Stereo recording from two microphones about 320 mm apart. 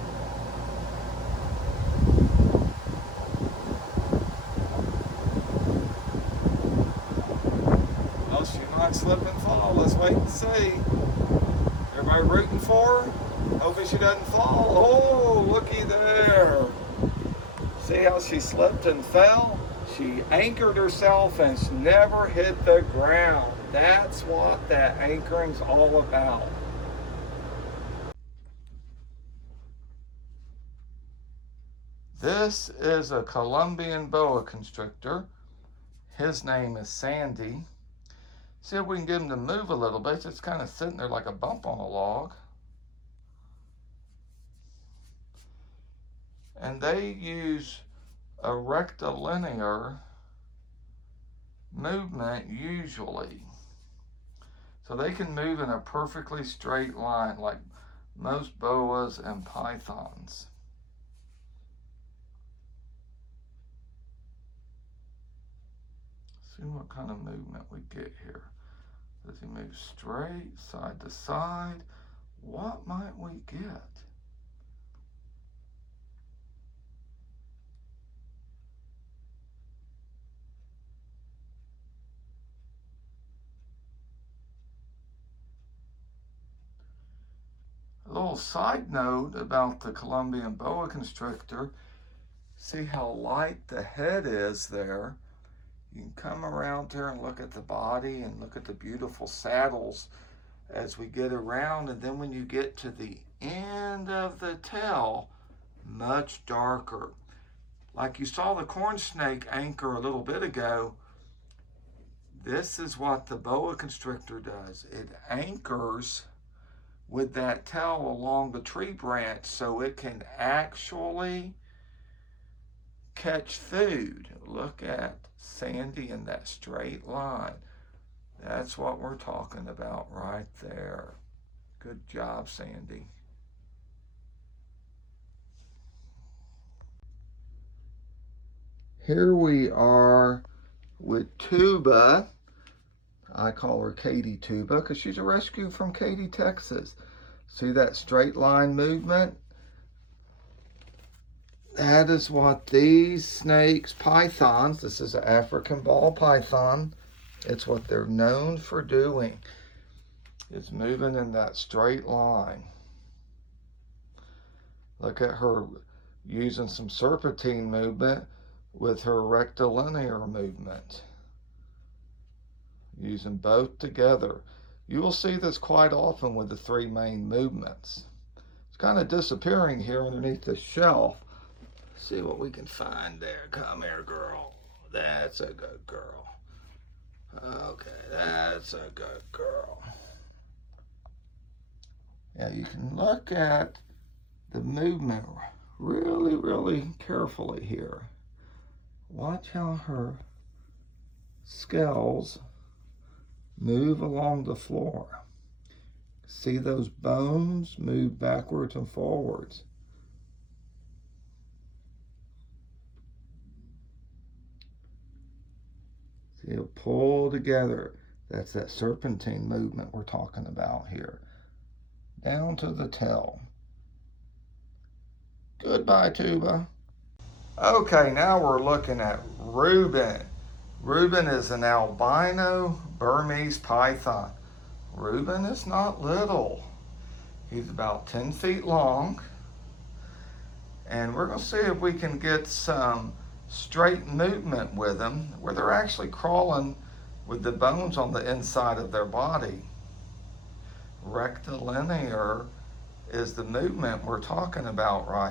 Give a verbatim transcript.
Well, she might slip and fall. Let's wait and see. Everybody rooting for her? Hopefully she doesn't fall. Oh, looky there. See how she slipped and fell? She anchored herself and she never hit the ground. That's what that anchoring's all about. This is a Colombian boa constrictor. His name is Sandy. See if we can get him to move a little bit. It's kind of sitting there like a bump on a log. And they use a rectilinear movement usually. So they can move in a perfectly straight line like most boas and pythons. See what kind of movement we get here. Does he move straight, side to side? What might we get? A little side note about the Colombian boa constrictor. See how light the head is there. You can come around here and look at the body and look at the beautiful saddles as we get around. And then when you get to the end of the tail, much darker. Like you saw the corn snake anchor a little bit ago, this is what the boa constrictor does. It anchors with that tail along the tree branch so it can actually catch food. Look at Sandy in that straight line. That's what we're talking about right there. Good job, Sandy. Here we are with Tuba. I call her Katie Tuba because she's a rescue from Katy, Texas. See that straight line movement? That is what these snakes, pythons, this is an African ball python. It's what they're known for doing. It's moving in that straight line. Look at her using some serpentine movement with her rectilinear movement. Using both together. You will see this quite often with the three main movements. It's kind of disappearing here underneath the shelf. See what we can find there. Come here, girl. That's a good girl. Okay, that's a good girl. Yeah, you can look at the movement really, really carefully here. Watch how her scales move along the floor. See those bones move backwards and forwards. See it pull together. That's that serpentine movement we're talking about here. Down to the tail. Goodbye, Tuba. Okay, now we're looking at Reuben. Reuben is an albino Burmese python. Reuben is not little. He's about ten feet long. And we're going to see if we can get some straight movement with them where they're actually crawling with the bones on the inside of their body. Rectilinear is the movement we're talking about right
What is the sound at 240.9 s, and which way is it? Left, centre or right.
A man's voice, centre.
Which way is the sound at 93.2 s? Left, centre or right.
Centre.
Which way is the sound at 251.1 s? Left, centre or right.
Centre.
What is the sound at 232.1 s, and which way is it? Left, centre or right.
Speech, centre.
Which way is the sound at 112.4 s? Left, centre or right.
Centre.